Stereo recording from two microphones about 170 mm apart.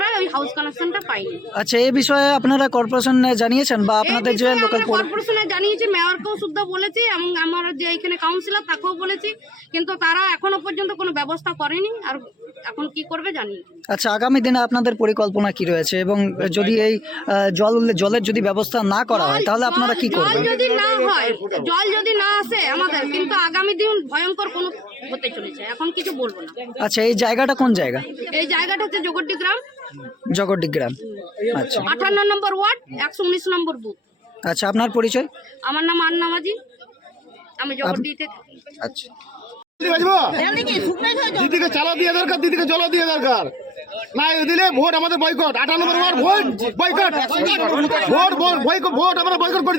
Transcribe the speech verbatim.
ওই হাউস কানেকশনটা পাইনি। আচ্ছা, এই বিষয়ে আপনারা কর্পোরেশনে জানিয়েছেন বা আপনাদের যে লোকাল কর্পোরেশনে জানিয়েছি, মেয়রকেও সুদ্ধা বলেছি এবং আমার যে এখানে কাউন্সিলর তাকেও বলেছি, কিন্তু তারা এখনো পর্যন্ত কোনো ব্যবস্থা করেনি। আর এখন কি করবে জানি। আচ্ছা, আগামী দিনে আপনাদের পরিকল্পনা কি রয়েছে এবং যদি এই জল জলের যদি ব্যবস্থা না করা হয় তাহলে আপনারা কি করবেন? যদি না হয়, জল যদি না আসে আমাদের কিন্তু আগামী দিন ভয়ঙ্কর কোনো হতে চলেছে, এখন কিছু বলবো না। আচ্ছা, এই জায়গাটা কোন জায়গা? এই জায়গাটা হচ্ছে জগদ্দি গ্রাম। জগদ্দি গ্রাম, আচ্ছা, আটান্ন নম্বর ওয়ার্ড, একশো উনিশ নম্বর বুথ। আচ্ছা, আপনার পরিচয়? আমার নাম আন্না মাঝি, আমি জগদ্দিতে। আচ্ছা, দিদিকে চালা দিয়ে দরকার, দিদিকে জল দিয়ে দরকার, না দিলে ভোট আমাদের বয়কট। আটান্ন নম্বর word vote boycott, vote vote boycott, vote আমরা বয়কট করি।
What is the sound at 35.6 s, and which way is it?
Speech, 15° right (ahead or behind).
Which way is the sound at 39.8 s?
15° right (ahead or behind).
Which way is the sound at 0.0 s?
20° right (ahead or behind).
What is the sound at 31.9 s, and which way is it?
Speech, 10° right (ahead or behind).